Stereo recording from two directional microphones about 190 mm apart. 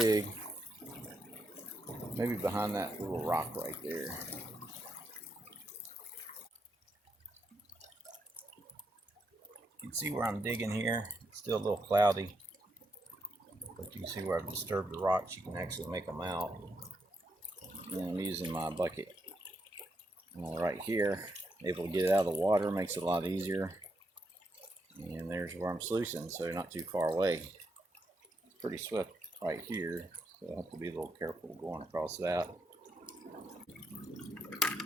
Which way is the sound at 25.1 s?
15° right (ahead or behind).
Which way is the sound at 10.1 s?
15° right (ahead or behind).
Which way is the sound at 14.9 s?
20° right (ahead or behind).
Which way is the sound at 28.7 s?
15° right (ahead or behind).